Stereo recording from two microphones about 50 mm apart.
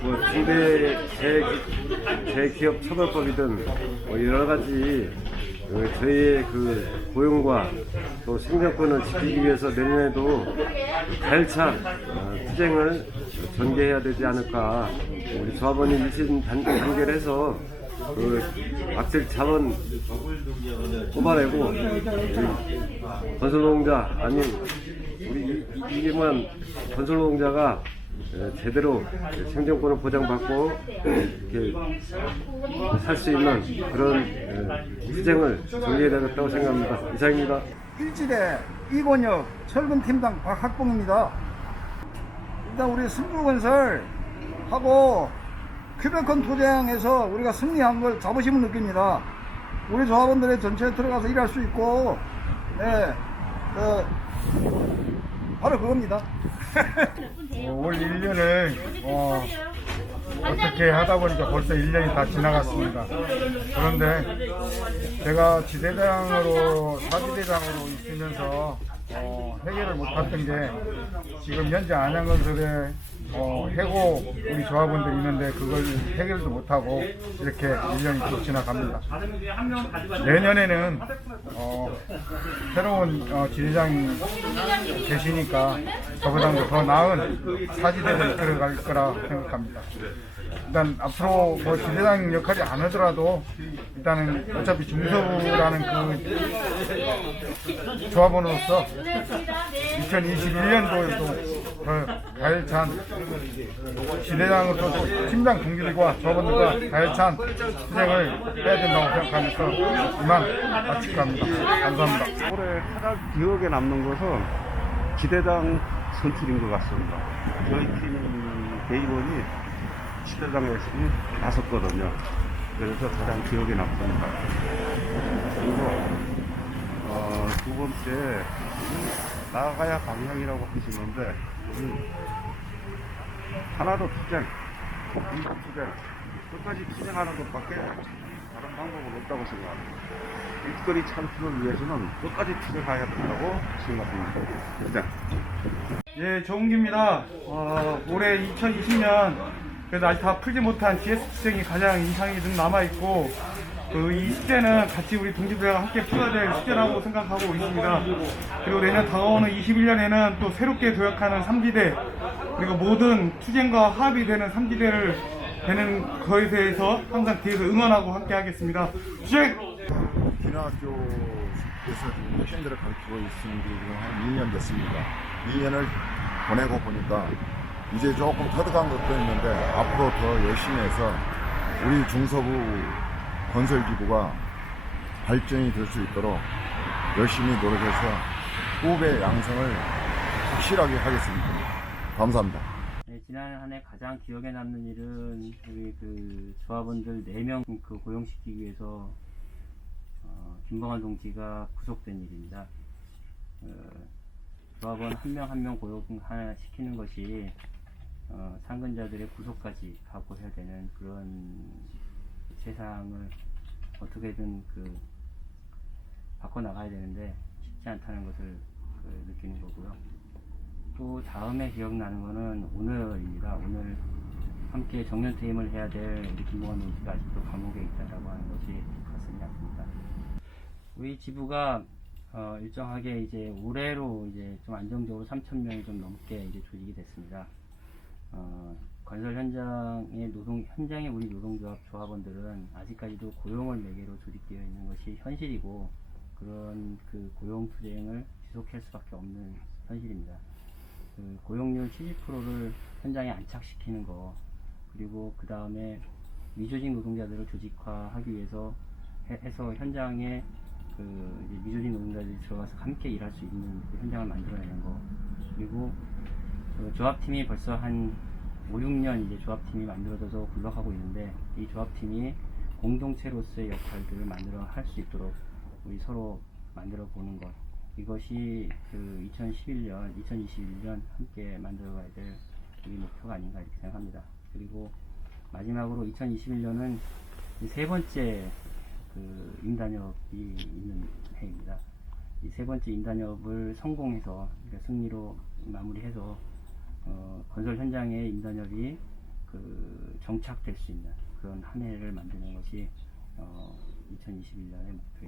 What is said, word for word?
뭐 중대 대기업 처벌법이든 뭐 여러 가지 저희의 그 고용과 또 생존권을 지키기 위해서 내년에도 가열찬 투쟁을 전개해야 되지 않을까. 우리 조합원이 일심 단결 해서 그 악질 자원 뽑아내고 건설노동자 아니 우리 이기만 건설노동자가 제대로 생존권을 보장받고 살 수 있는 그런 투쟁을 전개해야 되겠다고 생각합니다. 이상입니다. 일지대 이권역 철근팀장 박학봉입니다. 일단 우리 승주건설하고 큐베컨 투쟁에서 우리가 승리한 걸 자부심을 느낍니다. 우리 조합원들의 전체에 들어가서 일할 수 있고, 네, 그, 바로 그겁니다. 어, 올 일 년을 어, 어떻게 하다 보니까 벌써 일 년이 다 지나갔습니다. 그런데 제가 지대장으로, 사지대장으로 있으면서 어, 해결을 못했던 게 지금 현재 안양건설에 어, 해고 우리 조합원들이 있는데 그걸 해결도 못하고 이렇게 일 년이 또 지나갑니다. 내년에는 어, 새로운 어, 지대장이 계시니까 저보다도 더 나은 사지대를 들어갈 거라 생각합니다. 일단 앞으로 뭐 지대장 역할이 안 하더라도 일단은 어차피 중소부라는 그 조합원으로서 이천이십일 년도에도 더 가열찬 지대장으로서 팀장 동기들과 조합원들과 가열찬 투쟁을 해야 된다고 생각하면서 이만 마칠까 합니다. 감사합니다. 올해 가장 기억에 남는 것은 지대장 선출인 것 같습니다. 저희 팀 대의원이 지대장에 나섰거든요. 그래서 가장 기억에 남습니다. 그리고 어, 두 번째 나아가야 방향이라고 하시는데 음, 하나도 투쟁, 인간 투쟁, 끝까지 투쟁하는 것밖에 다른 방법은 없다고 생각합니다. 일거리 창출을 위해서는 끝까지 투쟁해야 된다고 생각합니다. 투쟁. 예, 조은기입니다. 어, 올해 이천이십 년 그래도 아직 다 풀지 못한 지에스 투쟁이 가장 인상이 좀 남아있고, 그 이 숙제는 같이 우리 동지들과 함께 풀어야 될 숙제라고 생각하고 있습니다. 그리고 내년 다가오는 이십일 년에는 또 새롭게 도약하는 삼지대, 그리고 모든 투쟁과 화합이 되는 삼지대를 되는 거에 대해서 항상 뒤에서 응원하고 함께 하겠습니다. 주행! 기나학교에서 학생들을 가르치고 있는 게 한 이 년 됐습니다. 이 년을 보내고 보니까 이제 조금 터득한 것도 있는데 앞으로 더 열심히 해서 우리 중서부 건설기구가 발전이 될 수 있도록 열심히 노력해서 후배 양성을 확실하게 하겠습니다. 감사합니다. 네, 지난 한 해 가장 기억에 남는 일은 우리 그 조합원들 네 명 그 고용시키기 위해서 어, 김봉환 동지가 구속된 일입니다. 어, 조합원 한 명 한 명 고용시키는 것이 어, 상근자들의 구속까지 각오해야 되는 그런 세상을 어떻게든 그 바꿔나가야 되는데 쉽지 않다는 것을 그 느끼는 거고요. 또 다음에 기억나는 거는 오늘입니다. 오늘 함께 정년퇴임을 해야 될 우리 김봉환 동지가 아직도 감옥에 있다라고 하는 것이 가슴이 아픕니다. 우리 지부가 어, 일정하게 이제 올해로 이제 좀 안정적으로 삼천 명이 좀 넘게 이제 조직이 됐습니다. 어, 건설 현장의 노동, 현장의 우리 노동조합 조합원들은 아직까지도 고용을 매개로 조직되어 있는 것이 현실이고, 그런 그 고용 투쟁을 지속할 수밖에 없는 현실입니다. 그 고용률 칠십 퍼센트를 현장에 안착시키는 거, 그리고 그 다음에 미조직 노동자들을 조직화하기 위해서 해, 해서 현장에 그 이제 미조직 노동자들이 들어가서 함께 일할 수 있는 그 현장을 만들어내는 거, 그리고 그 조합팀이 벌써 한 오, 육 년 이제 조합팀이 만들어져서 굴러가고 있는데, 이 조합팀이 공동체로서의 역할들을 만들어 할 수 있도록 우리 서로 만들어 보는 것, 이것이 그 이천십일 년, 이천이십일 년 함께 만들어 가야 될 우리 목표가 아닌가 이렇게 생각합니다. 그리고 마지막으로 이천이십일 년은 세 번째 그 임단협이 있는 해입니다. 이 세 번째 임단협을 성공해서, 그러니까 승리로 마무리해서 어, 건설 현장의 임단협이 그 정착될 수 있는 그런 한 해를 만드는 것이 어, 이천이십일 년의 목표입니다.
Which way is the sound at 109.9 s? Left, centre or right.
Centre.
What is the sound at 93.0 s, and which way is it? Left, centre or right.
A man's voice, centre.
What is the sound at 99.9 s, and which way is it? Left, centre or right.
Speech, centre.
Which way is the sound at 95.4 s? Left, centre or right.
Centre.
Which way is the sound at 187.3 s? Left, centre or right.
Centre.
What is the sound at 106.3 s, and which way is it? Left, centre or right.
Speech, centre.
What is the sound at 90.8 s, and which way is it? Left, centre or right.
Speech, centre.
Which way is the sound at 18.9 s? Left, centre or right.
Centre.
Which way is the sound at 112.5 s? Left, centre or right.
Centre.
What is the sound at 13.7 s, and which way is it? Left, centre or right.
A man's voice, centre.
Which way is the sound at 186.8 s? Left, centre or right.
Centre.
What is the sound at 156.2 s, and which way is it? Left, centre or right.
Speech, centre.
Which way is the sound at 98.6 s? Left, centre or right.
Centre.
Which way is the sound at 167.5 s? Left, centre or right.
Centre.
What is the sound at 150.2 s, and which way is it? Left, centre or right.
A man's voice, right.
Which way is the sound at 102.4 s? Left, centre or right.
Right.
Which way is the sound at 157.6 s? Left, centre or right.
Centre.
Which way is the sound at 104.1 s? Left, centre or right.
Centre.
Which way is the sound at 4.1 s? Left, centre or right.
Centre.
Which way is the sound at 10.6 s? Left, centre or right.
Left.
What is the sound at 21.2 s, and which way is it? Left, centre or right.
A man's voice, centre.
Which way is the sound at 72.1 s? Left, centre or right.
Centre.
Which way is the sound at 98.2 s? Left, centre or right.
Centre.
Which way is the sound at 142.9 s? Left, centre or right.
Centre.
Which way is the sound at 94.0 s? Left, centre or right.
Centre.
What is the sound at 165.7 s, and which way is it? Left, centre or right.
Speech, centre.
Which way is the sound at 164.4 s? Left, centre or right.
Centre.